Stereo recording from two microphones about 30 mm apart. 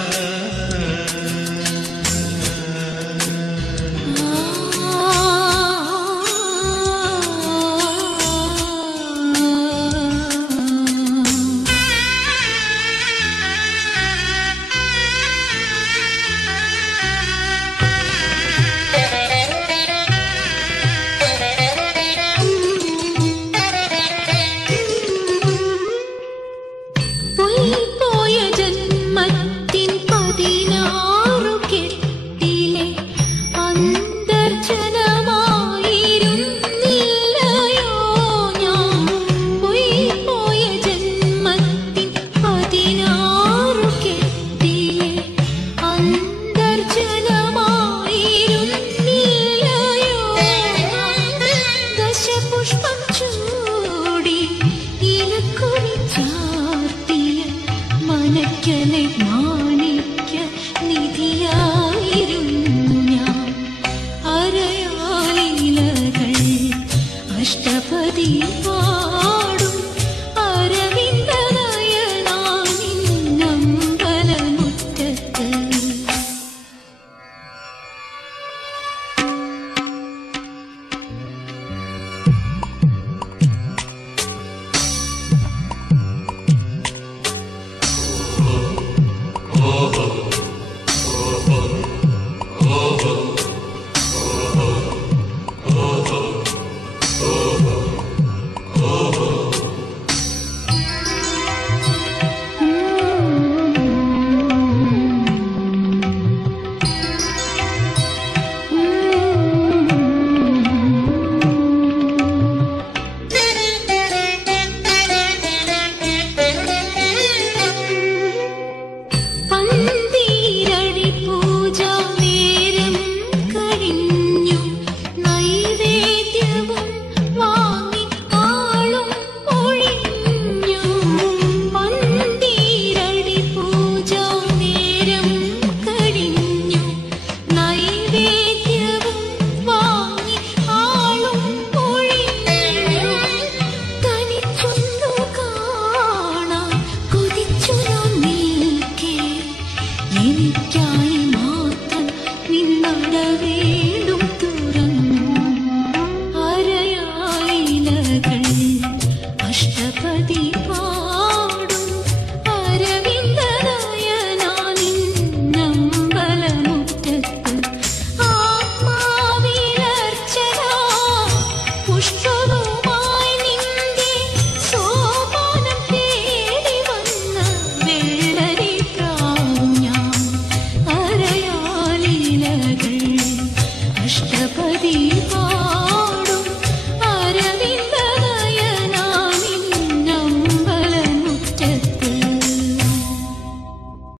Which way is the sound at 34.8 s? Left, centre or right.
Centre.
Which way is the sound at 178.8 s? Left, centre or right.
Centre.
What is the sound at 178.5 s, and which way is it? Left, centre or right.
Music, centre.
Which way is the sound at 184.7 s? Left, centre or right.
Centre.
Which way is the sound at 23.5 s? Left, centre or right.
Centre.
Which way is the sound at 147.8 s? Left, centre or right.
Centre.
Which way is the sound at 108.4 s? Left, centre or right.
Centre.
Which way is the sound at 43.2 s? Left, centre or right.
Centre.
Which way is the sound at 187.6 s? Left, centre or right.
Centre.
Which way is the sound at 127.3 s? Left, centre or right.
Centre.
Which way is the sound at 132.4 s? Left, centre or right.
Centre.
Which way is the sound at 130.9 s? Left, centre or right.
Centre.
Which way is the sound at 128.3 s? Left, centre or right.
Centre.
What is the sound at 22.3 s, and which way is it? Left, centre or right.
Music, centre.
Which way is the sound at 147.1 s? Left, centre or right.
Centre.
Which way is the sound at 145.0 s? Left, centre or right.
Centre.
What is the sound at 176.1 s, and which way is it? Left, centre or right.
Music of bollywood, centre.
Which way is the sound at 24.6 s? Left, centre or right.
Centre.